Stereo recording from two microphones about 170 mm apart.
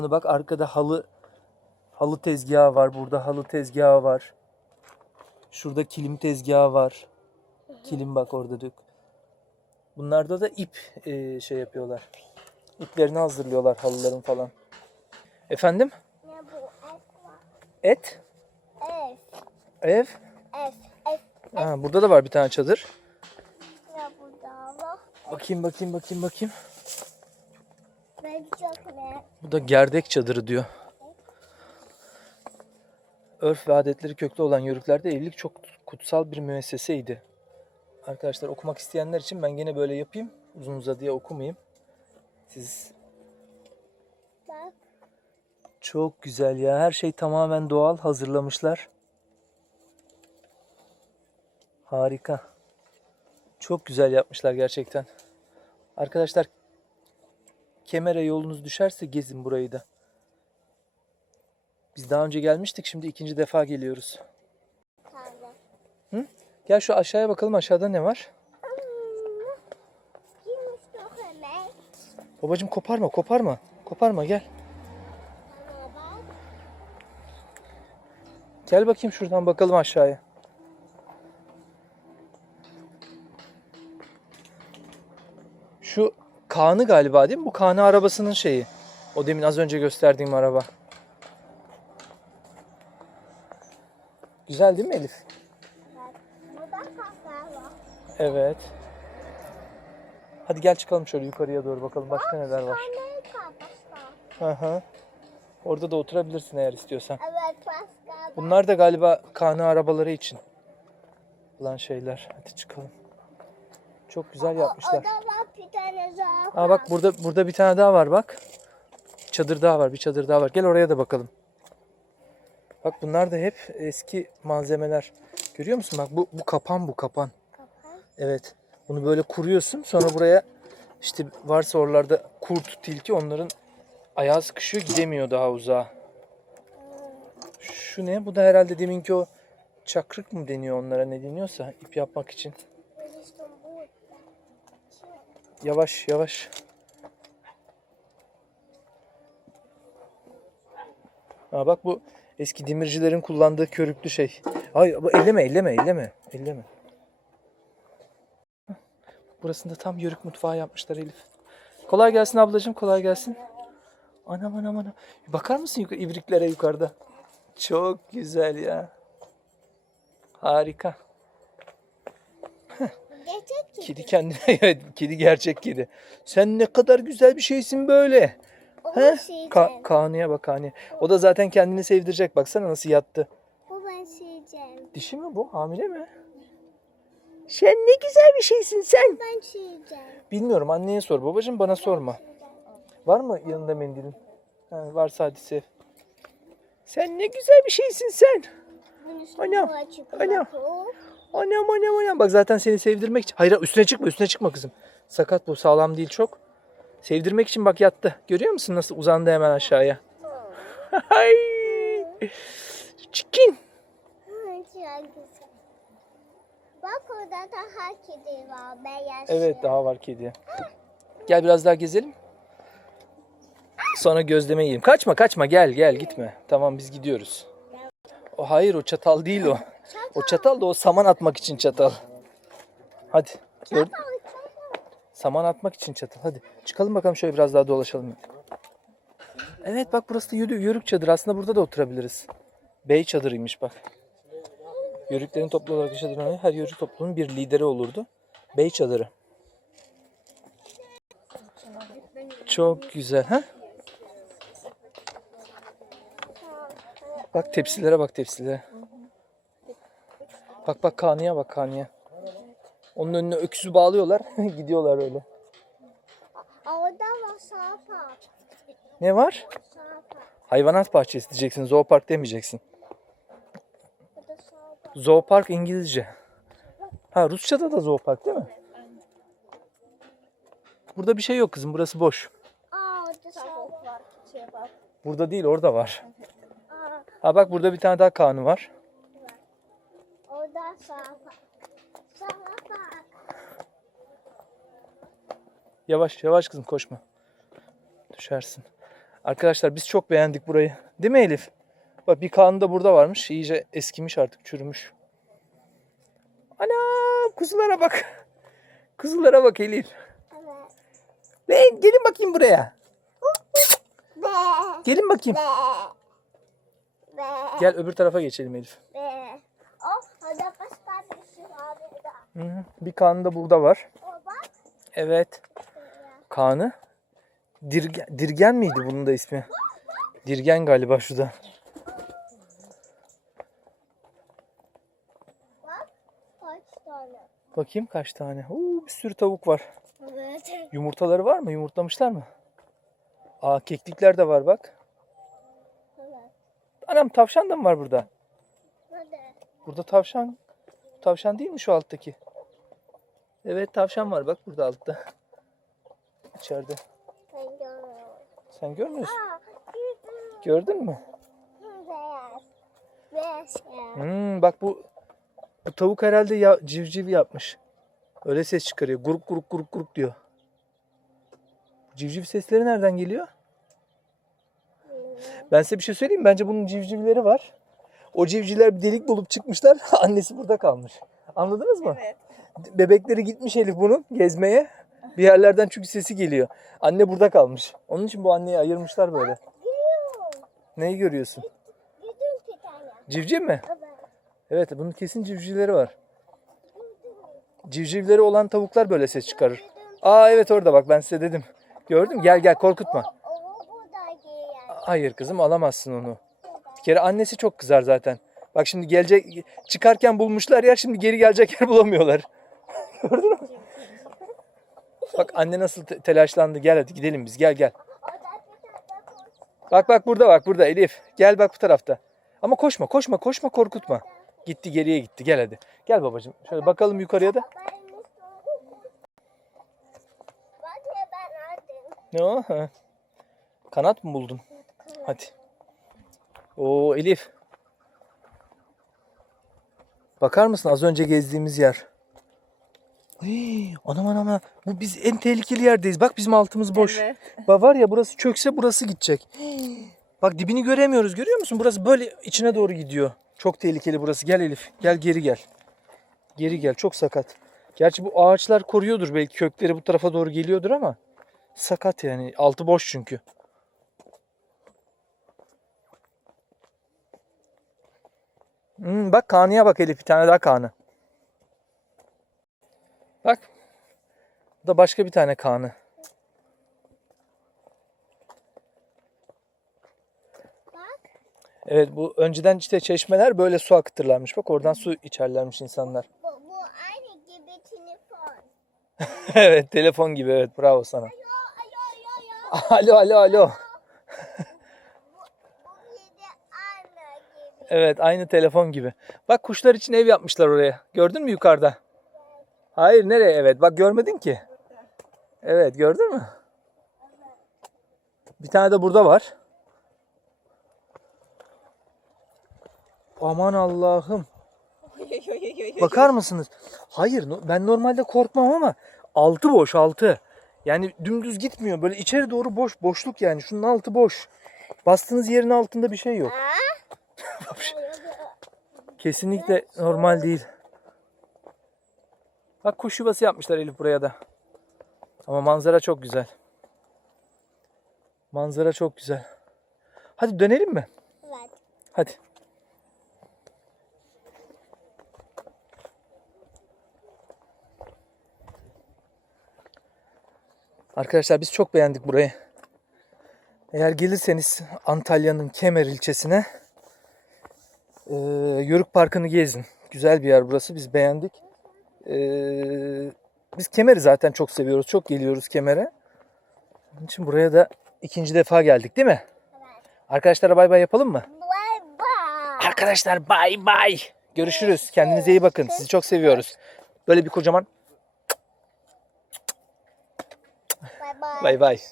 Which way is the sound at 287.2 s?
5° left (ahead or behind).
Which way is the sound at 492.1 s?
25° right (ahead or behind).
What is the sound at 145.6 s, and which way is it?
Speech, 15° left (ahead or behind).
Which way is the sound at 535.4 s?
10° left (ahead or behind).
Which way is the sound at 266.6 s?
35° right (ahead or behind).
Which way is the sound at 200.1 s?
15° left (ahead or behind).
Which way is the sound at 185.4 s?
Centre (ahead or behind).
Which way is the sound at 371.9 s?
5° right (ahead or behind).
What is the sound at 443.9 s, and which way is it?
Speech, 30° left (ahead or behind).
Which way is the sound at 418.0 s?
15° right (ahead or behind).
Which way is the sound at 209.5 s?
5° left (ahead or behind).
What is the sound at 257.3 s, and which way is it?
Speech, 10° left (ahead or behind).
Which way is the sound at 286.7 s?
50° right (ahead or behind).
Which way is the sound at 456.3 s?
5° left (ahead or behind).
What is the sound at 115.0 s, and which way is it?
Child singing, 35° right (ahead or behind).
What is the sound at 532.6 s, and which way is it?
Speech, 10° left (ahead or behind).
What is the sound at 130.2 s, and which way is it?
Speech, 25° left (ahead or behind).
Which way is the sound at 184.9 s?
15° left (ahead or behind).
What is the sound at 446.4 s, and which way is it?
Speech, 15° right (ahead or behind).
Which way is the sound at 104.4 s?
Centre (ahead or behind).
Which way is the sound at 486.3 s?
45° right (ahead or behind).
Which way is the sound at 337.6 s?
5° left (ahead or behind).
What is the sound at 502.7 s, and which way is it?
Speech, 20° right (ahead or behind).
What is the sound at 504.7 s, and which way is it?
Chop, 45° right (ahead or behind).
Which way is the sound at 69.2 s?
15° right (ahead or behind).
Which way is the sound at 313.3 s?
25° left (ahead or behind).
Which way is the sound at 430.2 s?
5° right (ahead or behind).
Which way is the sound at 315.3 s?
15° right (ahead or behind).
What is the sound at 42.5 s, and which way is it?
Speech, 10° left (ahead or behind).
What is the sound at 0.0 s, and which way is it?
Speech, 30° left (ahead or behind).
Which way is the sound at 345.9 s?
35° right (ahead or behind).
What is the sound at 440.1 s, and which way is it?
Speech, 20° left (ahead or behind).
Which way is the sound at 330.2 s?
Centre (ahead or behind).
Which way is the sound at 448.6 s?
20° left (ahead or behind).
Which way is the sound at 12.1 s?
45° left (ahead or behind).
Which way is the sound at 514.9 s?
45° left (ahead or behind).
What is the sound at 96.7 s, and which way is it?
Children playing, 15° right (ahead or behind).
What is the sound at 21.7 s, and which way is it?
Speech, 15° left (ahead or behind).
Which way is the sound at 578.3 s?
5° left (ahead or behind).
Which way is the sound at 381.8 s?
50° right (ahead or behind).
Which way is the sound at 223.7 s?
5° left (ahead or behind).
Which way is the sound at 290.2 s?
20° right (ahead or behind).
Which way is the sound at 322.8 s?
20° left (ahead or behind).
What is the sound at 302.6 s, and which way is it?
Speech, 5° right (ahead or behind).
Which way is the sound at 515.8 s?
15° left (ahead or behind).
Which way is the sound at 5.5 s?
35° left (ahead or behind).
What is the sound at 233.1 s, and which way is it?
Speech, centre (ahead or behind).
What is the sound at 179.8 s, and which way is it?
Speech, 10° left (ahead or behind).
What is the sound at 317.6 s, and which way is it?
Speech, 5° left (ahead or behind).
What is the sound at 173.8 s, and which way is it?
Speech, centre (ahead or behind).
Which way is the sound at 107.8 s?
30° right (ahead or behind).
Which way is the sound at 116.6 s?
10° left (ahead or behind).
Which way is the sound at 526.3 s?
45° left (ahead or behind).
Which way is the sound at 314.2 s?
20° right (ahead or behind).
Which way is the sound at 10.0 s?
30° left (ahead or behind).